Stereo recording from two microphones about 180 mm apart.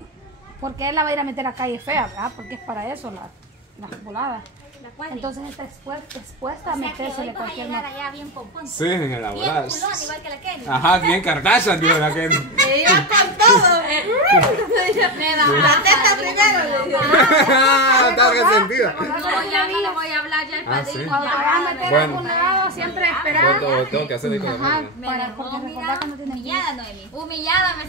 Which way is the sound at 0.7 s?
15° right (ahead or behind).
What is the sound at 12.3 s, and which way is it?
A child's voice, 45° right (ahead or behind).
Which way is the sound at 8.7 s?
25° left (ahead or behind).